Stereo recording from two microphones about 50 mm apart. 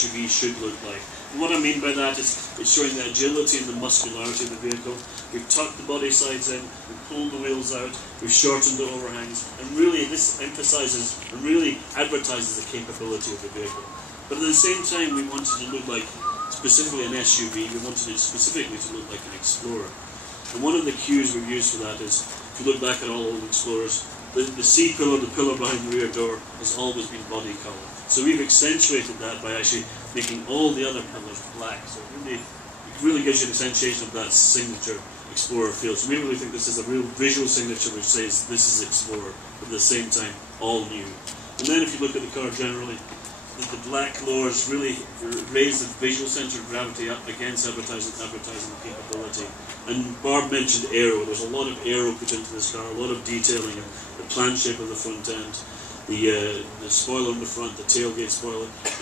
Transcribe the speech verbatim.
V should look like. And what I mean by that is it's showing the agility and the muscularity of the vehicle. We've tucked the body sides in, we've pulled the wheels out, we've shortened the overhangs, and really this emphasises and really advertises the capability of the vehicle. But at the same time, we wanted to look like specifically an S U V, we wanted it specifically to look like an Explorer. And one of the cues we've used for that is, if you look back at all old Explorers, the, the C-pillar, the pillar behind the rear door, has always been body colour. So we've accentuated that by actually making all the other pillars black. So it really, it really gives you an accentuation of that signature Explorer feel. So we really think this is a real visual signature which says this is Explorer, but at the same time, all new. And then if you look at the car generally, the black lowers really raise the visual centre of gravity up against advertising, advertising capability. And Barb mentioned aero. There's a lot of aero put into this car, a lot of detailing of the plan shape of the front end, the, uh, the spoiler in the front, the tailgate spoiler.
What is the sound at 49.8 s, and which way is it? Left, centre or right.
Speech, left.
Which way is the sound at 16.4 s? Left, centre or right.
Left.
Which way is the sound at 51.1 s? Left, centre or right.
Left.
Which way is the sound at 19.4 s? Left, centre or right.
Left.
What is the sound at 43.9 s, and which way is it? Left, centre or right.
Speech, left.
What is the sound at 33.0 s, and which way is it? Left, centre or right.
A man's voice, left.